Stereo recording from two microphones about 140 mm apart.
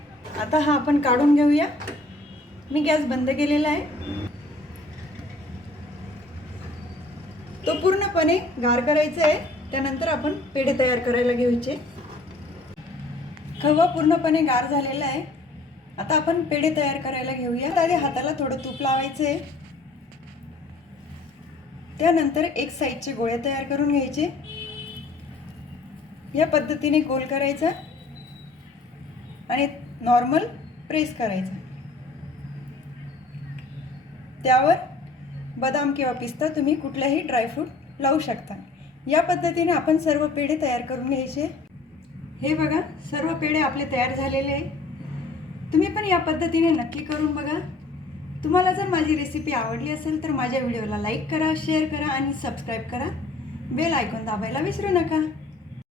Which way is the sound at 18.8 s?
50° left (ahead or behind).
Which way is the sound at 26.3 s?
50° left (ahead or behind).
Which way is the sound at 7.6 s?
40° left (ahead or behind).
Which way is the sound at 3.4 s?
45° left (ahead or behind).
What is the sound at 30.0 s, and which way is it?
A woman's voice, 50° left (ahead or behind).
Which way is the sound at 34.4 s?
50° left (ahead or behind).